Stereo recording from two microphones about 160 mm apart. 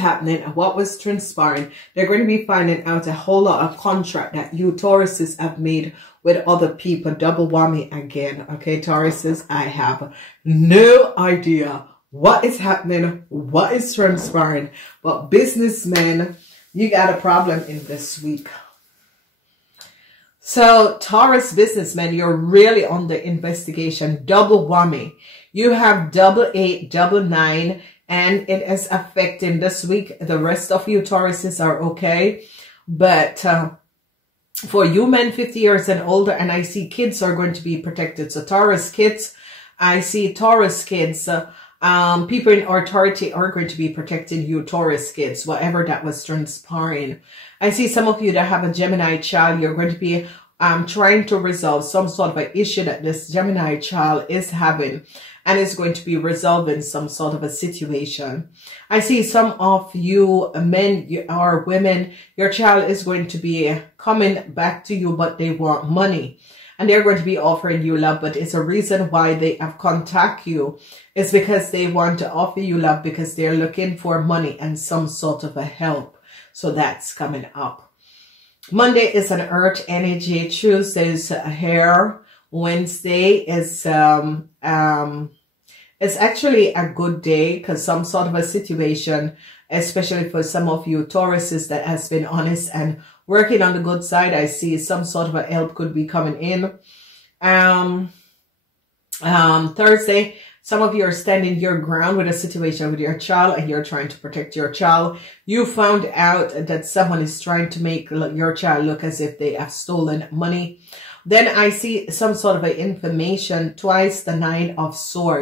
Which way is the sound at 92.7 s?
35° left (ahead or behind).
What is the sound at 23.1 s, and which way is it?
Speech, 35° left (ahead or behind).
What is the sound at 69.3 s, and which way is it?
Speech, 40° left (ahead or behind).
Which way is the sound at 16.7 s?
50° left (ahead or behind).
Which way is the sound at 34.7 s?
40° left (ahead or behind).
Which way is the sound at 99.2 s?
40° left (ahead or behind).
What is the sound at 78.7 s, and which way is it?
Speech, 40° left (ahead or behind).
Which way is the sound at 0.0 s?
40° left (ahead or behind).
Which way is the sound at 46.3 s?
35° left (ahead or behind).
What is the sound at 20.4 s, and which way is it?
Speech, 35° left (ahead or behind).